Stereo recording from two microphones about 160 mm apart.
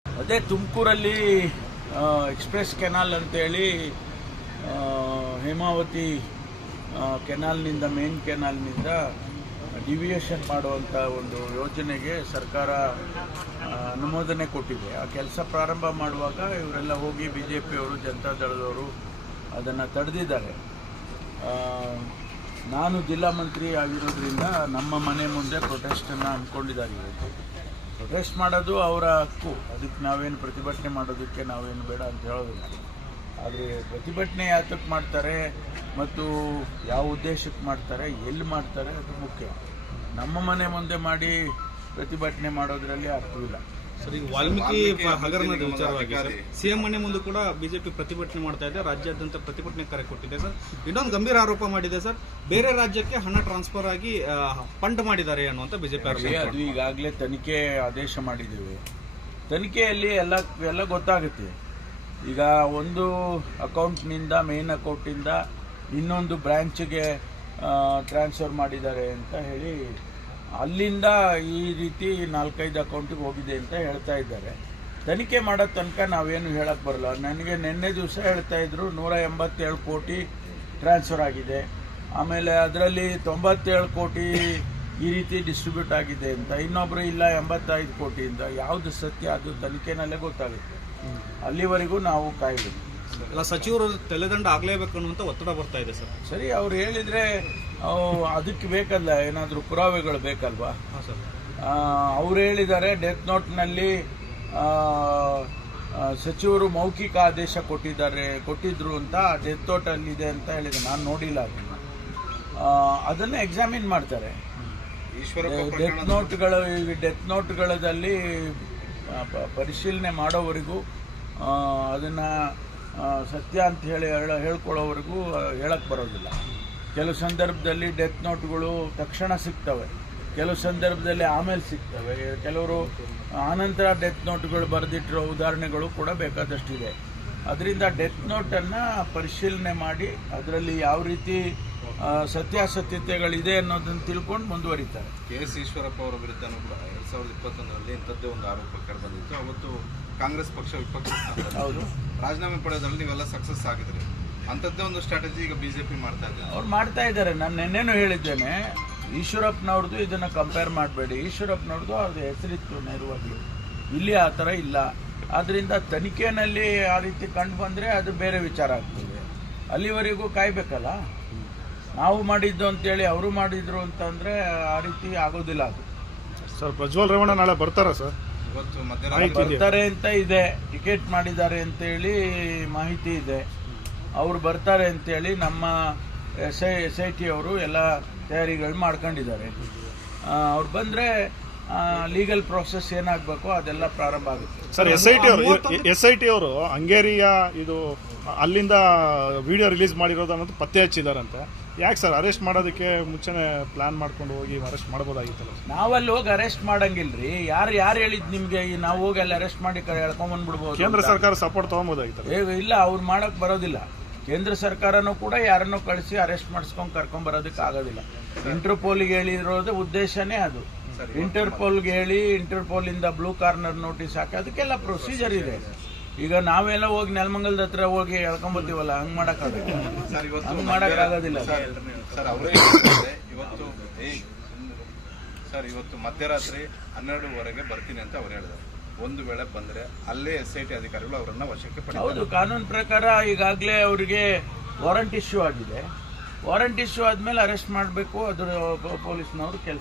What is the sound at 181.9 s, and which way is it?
Speech, 5° left (ahead or behind).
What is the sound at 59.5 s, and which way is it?
A man's voice, 40° right (ahead or behind).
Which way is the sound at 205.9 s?
Centre (ahead or behind).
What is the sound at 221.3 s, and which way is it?
Speech, centre (ahead or behind).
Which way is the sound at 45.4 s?
40° right (ahead or behind).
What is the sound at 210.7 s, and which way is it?
Speech, 45° right (ahead or behind).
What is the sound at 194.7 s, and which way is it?
Speech, 45° right (ahead or behind).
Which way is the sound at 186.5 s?
Centre (ahead or behind).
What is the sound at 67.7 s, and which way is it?
Speech, 5° right (ahead or behind).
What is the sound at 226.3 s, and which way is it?
Speech, centre (ahead or behind).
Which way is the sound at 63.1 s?
5° right (ahead or behind).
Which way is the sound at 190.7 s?
Centre (ahead or behind).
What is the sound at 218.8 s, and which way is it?
Speech, centre (ahead or behind).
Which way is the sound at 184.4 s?
5° left (ahead or behind).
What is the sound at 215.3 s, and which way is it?
Speech, 5° left (ahead or behind).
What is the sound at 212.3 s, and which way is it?
Speech, 5° left (ahead or behind).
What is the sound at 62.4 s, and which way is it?
A man's voice, 35° right (ahead or behind).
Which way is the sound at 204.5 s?
40° right (ahead or behind).